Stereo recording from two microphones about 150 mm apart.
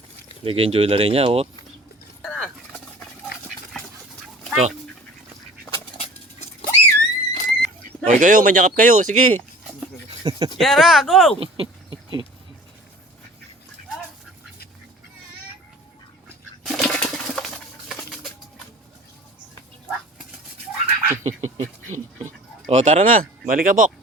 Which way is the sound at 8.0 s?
55° right (ahead or behind).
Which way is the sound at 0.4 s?
40° right (ahead or behind).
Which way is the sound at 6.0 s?
40° left (ahead or behind).